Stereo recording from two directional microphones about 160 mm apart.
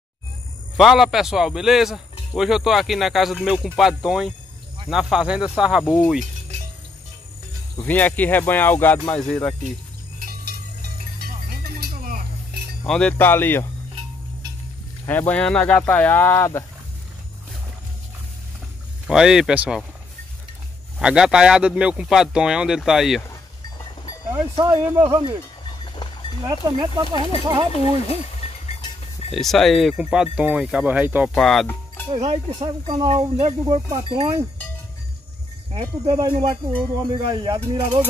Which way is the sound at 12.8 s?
5° left (ahead or behind).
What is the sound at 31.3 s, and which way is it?
Speech, centre (ahead or behind).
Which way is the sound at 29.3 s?
Centre (ahead or behind).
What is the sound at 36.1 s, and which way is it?
Speech, 25° right (ahead or behind).